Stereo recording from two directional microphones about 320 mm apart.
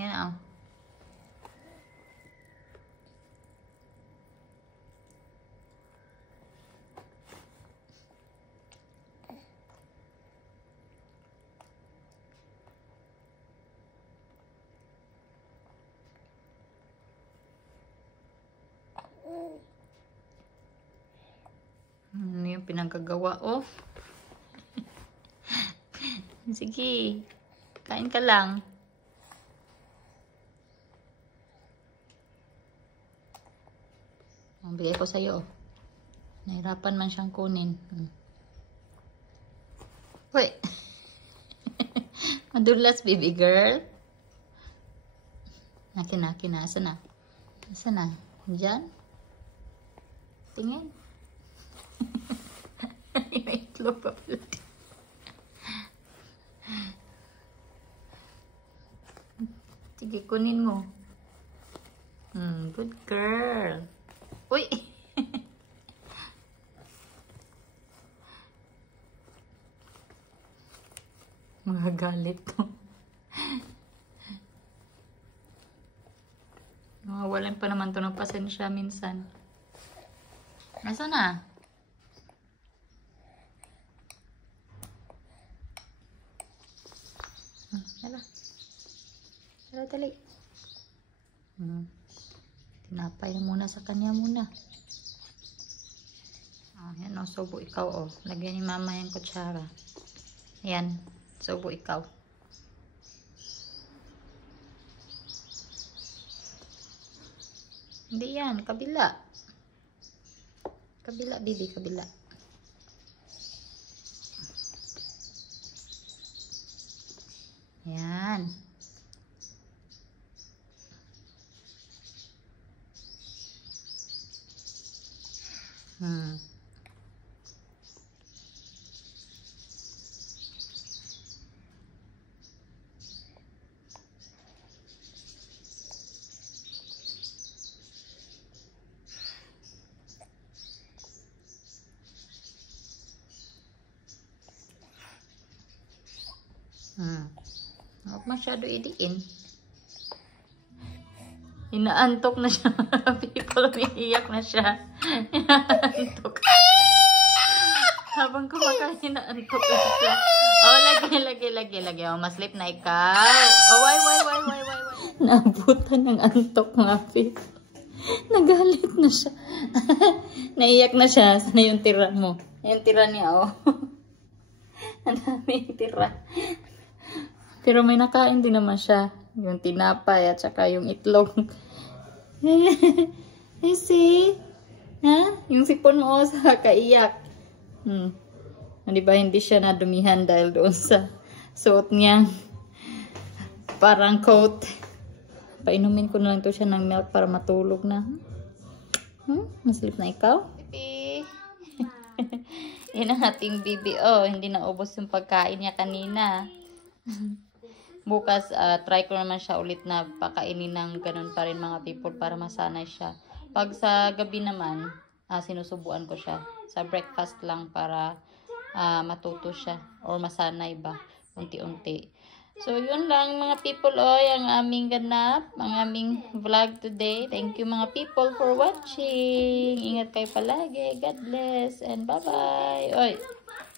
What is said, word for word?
nào. Ano yung pinagkagawa, oh? Sige, kain ka lang. Bigay ko sa'yo. Nahirapan man siyang kunin. Hmm. Uy! Madulas, baby girl. Akin na, akin na. Asa na? Asa na? Diyan? Tingin. May itlog pa pala. Sige, kunin mo. Hmm, good girl. Uy! Magagalit to. Mawawalan pa naman to ng pasensya minsan. Nasa na? Hmm, hala. Hala, dali. Hmm. Tinapay muna sa kanya muna. Oh, yan o, subo ikaw o. Lagyan ni mama yung kutsara. Yan, subo ikaw. Hindi yan, kabila. Kabila, bibi, kabila. Yan. Hmm. Hmm. Huwag masyado idiin. Inaantok na siya. People, umiiyak na siya. Inaantok. Habang kumakain, inaantok na siya. Oh, lagi, lagi, lagi, lagi. Oh, maslip na ikaw. Oh, why, why, why, why, why, why. Naabutan ng antok mga people. Nagalit na siya. Naiyak na siya. Sana yung tira mo. Yung tira niya, oh. Ang dami yung tira. Pero may nakain din naman siya. Yung tinapay at saka yung itlog. Eh, see? Ha? Yung sipon mo sa kaiyak. Hmm. Di ba hindi siya nadumihan dahil doon sa suot niya. Parang coat. Painumin ko na lang to siya ng milk para matulog na. Hmm? Maslip na ikaw? Bibi. Yan ang ating bibi. Oh, hindi na ubos yung pagkain niya kanina. Bukas, uh, try ko naman siya ulit na pakainin ng ganun pa rin mga people para masanay siya. Pag sa gabi naman, uh, sinusubuan ko siya. Sa breakfast lang para uh, matuto siya or masanay ba unti-unti. So, yun lang mga people. O, oh, yung aming ganap, ang aming vlog today. Thank you mga people for watching. Ingat kayo palagi. God bless and bye-bye. Oy!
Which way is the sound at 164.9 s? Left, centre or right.
Centre.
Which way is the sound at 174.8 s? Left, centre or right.
Centre.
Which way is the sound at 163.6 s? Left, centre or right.
Centre.